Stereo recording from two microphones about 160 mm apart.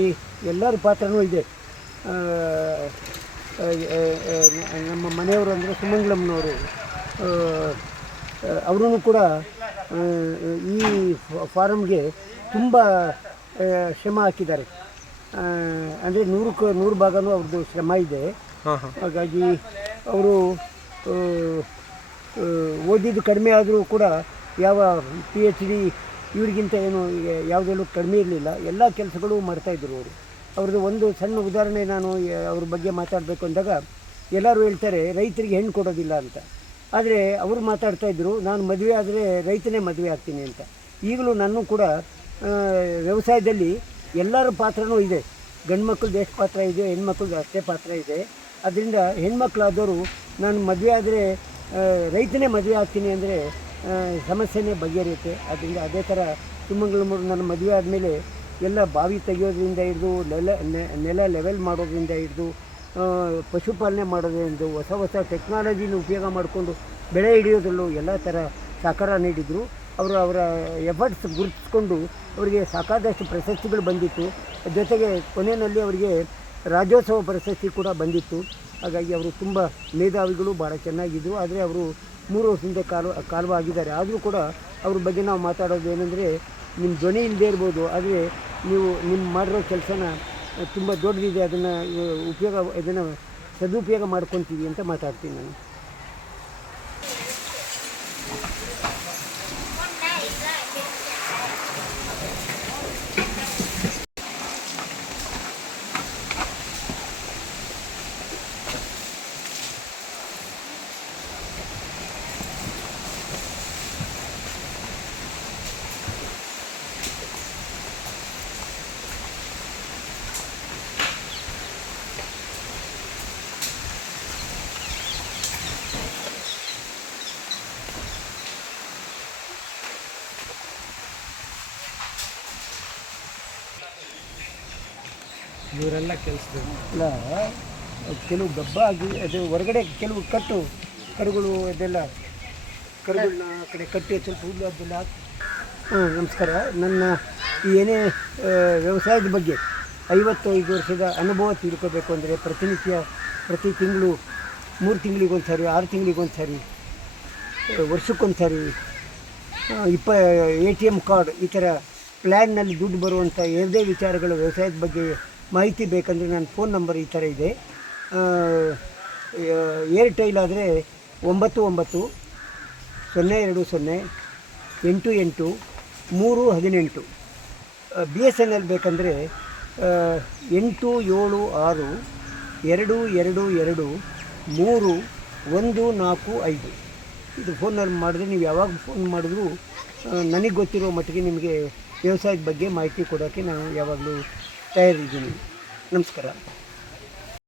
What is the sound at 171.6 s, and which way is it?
Speech, 25° right (ahead or behind).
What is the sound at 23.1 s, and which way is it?
Speech, 35° right (ahead or behind).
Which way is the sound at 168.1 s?
40° right (ahead or behind).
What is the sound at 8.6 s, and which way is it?
Speech, 30° right (ahead or behind).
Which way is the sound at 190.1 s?
50° right (ahead or behind).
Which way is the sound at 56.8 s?
30° right (ahead or behind).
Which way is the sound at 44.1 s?
35° right (ahead or behind).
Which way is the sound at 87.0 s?
30° right (ahead or behind).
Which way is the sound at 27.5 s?
25° right (ahead or behind).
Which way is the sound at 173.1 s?
45° right (ahead or behind).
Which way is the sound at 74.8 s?
20° right (ahead or behind).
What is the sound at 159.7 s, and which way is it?
Speech, 35° right (ahead or behind).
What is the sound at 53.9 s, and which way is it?
Speech, 30° right (ahead or behind).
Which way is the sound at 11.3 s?
25° right (ahead or behind).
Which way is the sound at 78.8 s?
30° right (ahead or behind).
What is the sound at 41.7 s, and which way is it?
Speech, 35° right (ahead or behind).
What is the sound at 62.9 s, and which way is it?
Speech, 25° right (ahead or behind).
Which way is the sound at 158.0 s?
40° right (ahead or behind).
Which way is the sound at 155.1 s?
40° right (ahead or behind).